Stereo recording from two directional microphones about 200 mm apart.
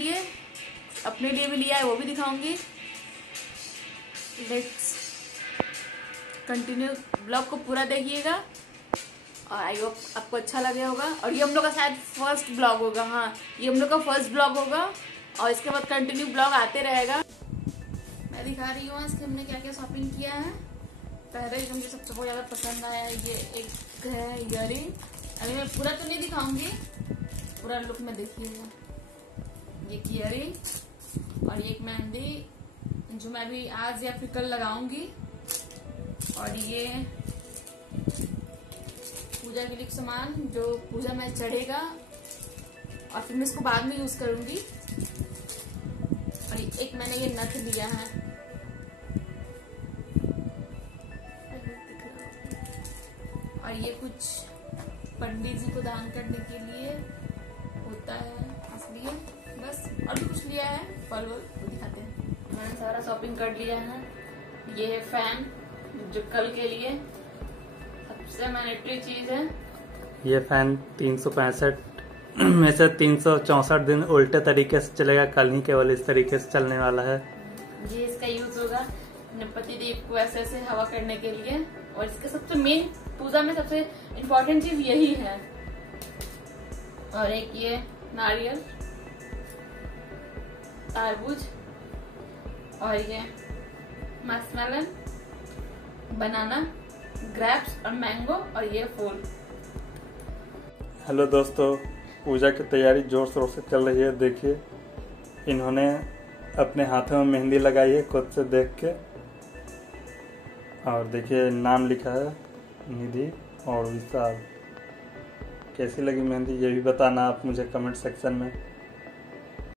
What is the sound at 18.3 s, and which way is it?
A woman's voice, 15° left (ahead or behind).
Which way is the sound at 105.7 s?
5° left (ahead or behind).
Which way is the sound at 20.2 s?
15° left (ahead or behind).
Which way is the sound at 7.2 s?
10° left (ahead or behind).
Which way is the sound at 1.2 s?
10° left (ahead or behind).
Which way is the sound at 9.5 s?
10° left (ahead or behind).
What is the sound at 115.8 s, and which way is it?
Speech, centre (ahead or behind).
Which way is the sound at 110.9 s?
5° left (ahead or behind).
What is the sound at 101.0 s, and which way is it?
Speech, centre (ahead or behind).